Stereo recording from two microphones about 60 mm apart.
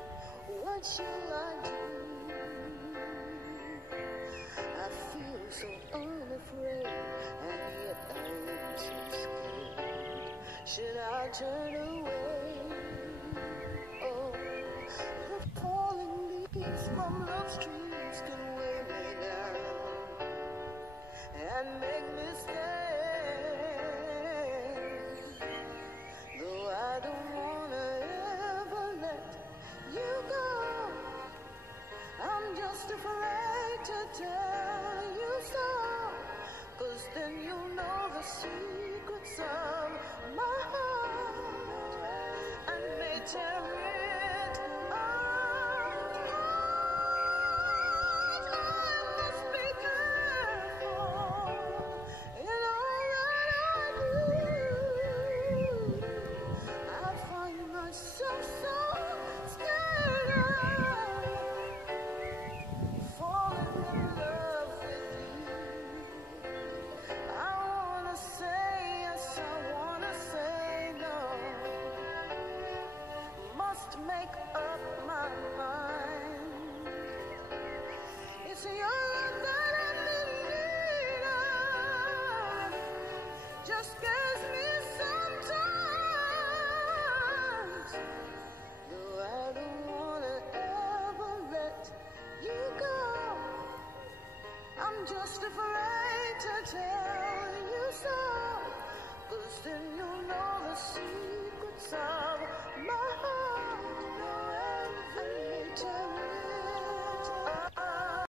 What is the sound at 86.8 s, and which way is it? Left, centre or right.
Music, right.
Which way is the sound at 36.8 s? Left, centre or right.
Right.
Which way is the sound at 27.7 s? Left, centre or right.
Right.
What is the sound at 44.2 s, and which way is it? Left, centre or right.
Music, right.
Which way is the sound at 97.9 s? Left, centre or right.
Right.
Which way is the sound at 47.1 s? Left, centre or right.
Right.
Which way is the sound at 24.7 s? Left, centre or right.
Right.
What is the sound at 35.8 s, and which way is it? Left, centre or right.
Music, right.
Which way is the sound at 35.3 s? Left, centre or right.
Right.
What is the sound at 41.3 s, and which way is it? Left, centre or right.
Music, right.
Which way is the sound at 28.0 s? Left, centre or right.
Right.